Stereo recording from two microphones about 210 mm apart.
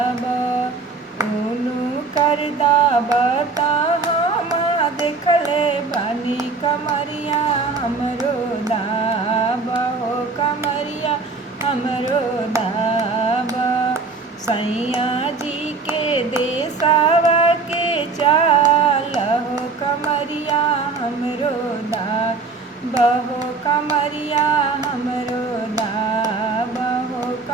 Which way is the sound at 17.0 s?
25° left (ahead or behind).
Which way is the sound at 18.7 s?
30° left (ahead or behind).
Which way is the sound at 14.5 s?
25° left (ahead or behind).